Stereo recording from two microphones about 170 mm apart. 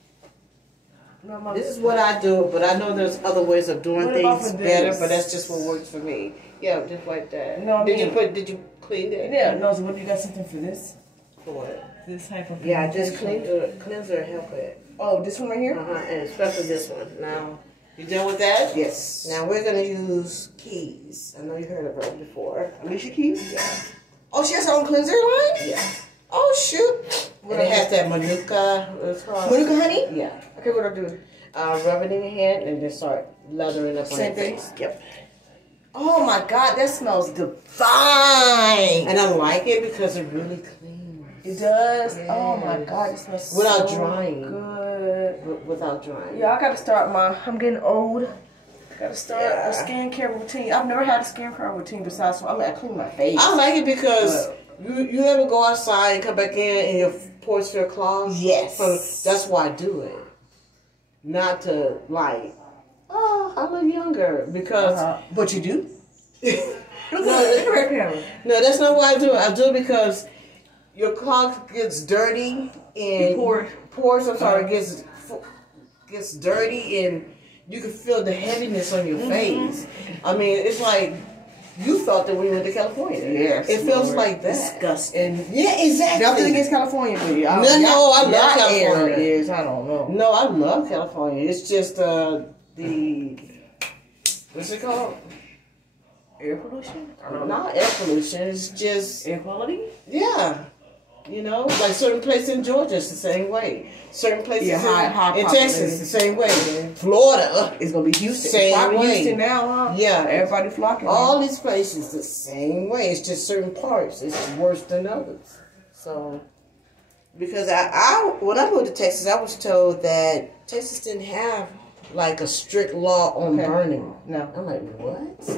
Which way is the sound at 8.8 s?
25° left (ahead or behind).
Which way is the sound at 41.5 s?
25° left (ahead or behind).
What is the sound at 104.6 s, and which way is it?
Speech, 20° left (ahead or behind).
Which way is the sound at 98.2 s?
25° left (ahead or behind).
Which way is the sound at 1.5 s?
Centre (ahead or behind).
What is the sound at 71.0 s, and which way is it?
Speech, 15° left (ahead or behind).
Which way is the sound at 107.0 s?
30° left (ahead or behind).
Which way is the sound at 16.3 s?
15° left (ahead or behind).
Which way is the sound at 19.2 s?
20° left (ahead or behind).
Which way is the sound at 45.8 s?
25° left (ahead or behind).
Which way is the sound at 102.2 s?
25° left (ahead or behind).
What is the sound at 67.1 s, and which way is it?
Speech, 20° left (ahead or behind).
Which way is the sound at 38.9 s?
20° left (ahead or behind).